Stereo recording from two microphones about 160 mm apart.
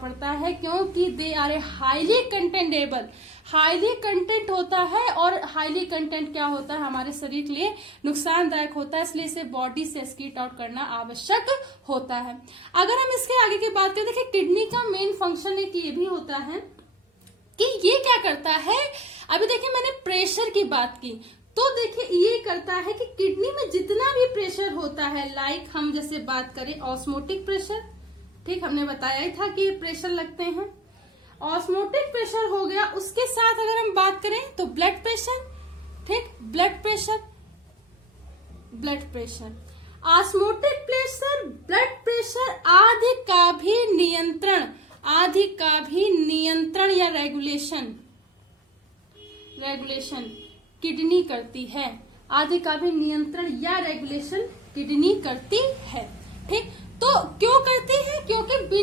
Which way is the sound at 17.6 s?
35° right (ahead or behind).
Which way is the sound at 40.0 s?
30° right (ahead or behind).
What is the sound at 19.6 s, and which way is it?
A woman's voice, 35° right (ahead or behind).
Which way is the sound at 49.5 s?
30° right (ahead or behind).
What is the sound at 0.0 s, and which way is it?
A woman's voice, 25° right (ahead or behind).